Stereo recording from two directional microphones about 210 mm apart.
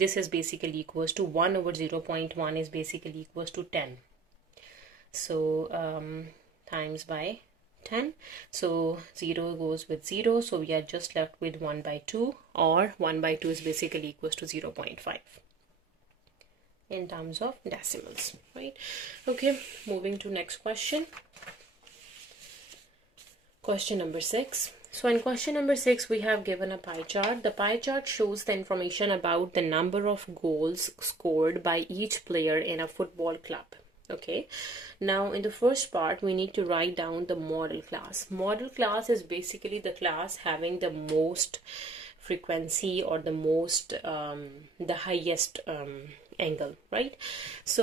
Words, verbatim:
this is basically equals to one over zero point one is basically equals to ten. So um, times by ten. So zero goes with zero. So we are just left with one by two, or one by two is basically equals to zero point five in terms of decimals, right? Okay, moving to next question. Question number six. So in question number six, we have given a pie chart. The pie chart shows the information about the number of goals scored by each player in a football club. Okay, now in the first part, we need to write down the model class. Model class is basically the class having the most frequency or the most, um, the highest um, angle, right? So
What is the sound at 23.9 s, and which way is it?
Speech, 30° right (ahead or behind).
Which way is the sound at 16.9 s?
45° right (ahead or behind).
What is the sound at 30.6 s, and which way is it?
Speech, 15° right (ahead or behind).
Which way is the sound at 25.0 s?
Centre (ahead or behind).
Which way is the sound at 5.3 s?
40° right (ahead or behind).